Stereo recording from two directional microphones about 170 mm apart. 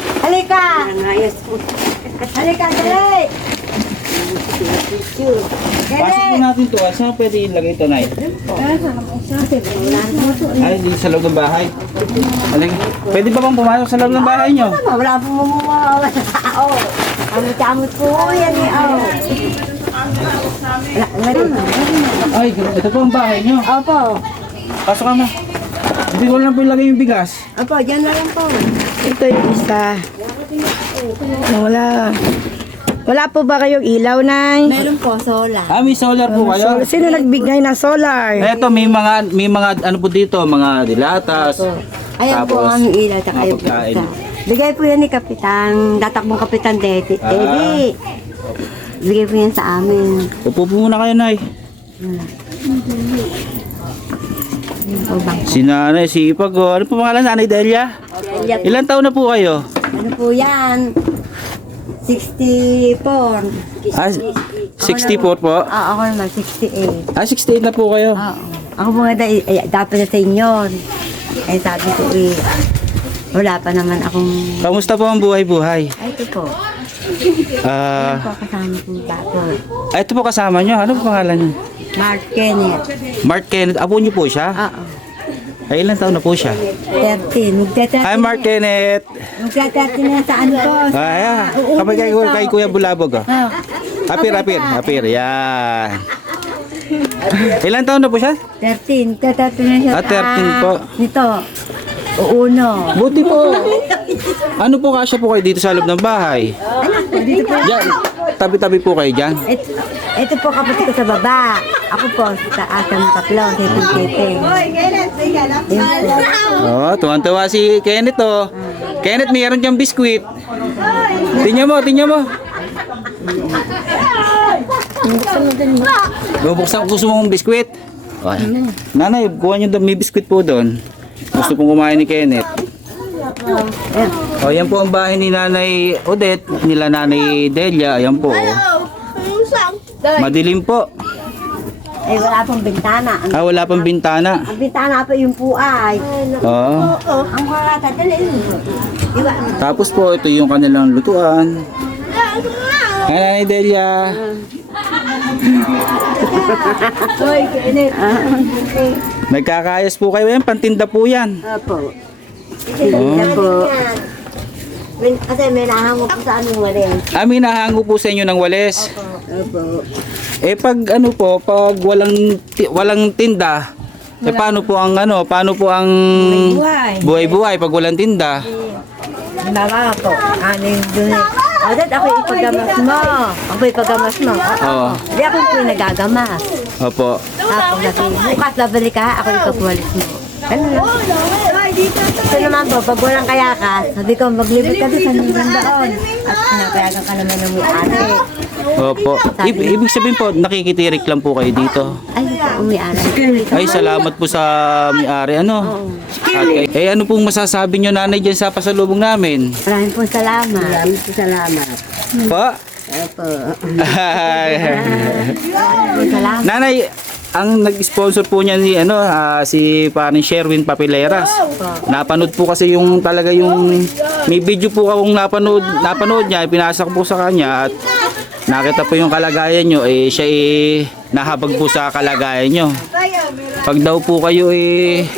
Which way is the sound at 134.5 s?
15° left (ahead or behind).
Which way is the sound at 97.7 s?
5° left (ahead or behind).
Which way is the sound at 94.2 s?
20° left (ahead or behind).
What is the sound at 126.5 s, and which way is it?
Speech, 20° left (ahead or behind).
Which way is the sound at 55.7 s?
10° right (ahead or behind).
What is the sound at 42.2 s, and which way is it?
Speech, 25° right (ahead or behind).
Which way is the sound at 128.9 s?
20° left (ahead or behind).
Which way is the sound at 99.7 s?
5° left (ahead or behind).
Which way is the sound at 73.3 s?
Centre (ahead or behind).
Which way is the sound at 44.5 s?
20° right (ahead or behind).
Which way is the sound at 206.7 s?
5° left (ahead or behind).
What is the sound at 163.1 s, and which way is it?
Speech, 15° left (ahead or behind).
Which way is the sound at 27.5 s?
40° right (ahead or behind).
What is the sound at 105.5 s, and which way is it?
Speech, centre (ahead or behind).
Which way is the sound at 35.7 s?
35° left (ahead or behind).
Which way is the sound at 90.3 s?
40° right (ahead or behind).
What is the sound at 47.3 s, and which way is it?
Speech, 5° left (ahead or behind).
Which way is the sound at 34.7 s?
40° right (ahead or behind).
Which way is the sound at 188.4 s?
Centre (ahead or behind).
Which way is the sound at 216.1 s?
Centre (ahead or behind).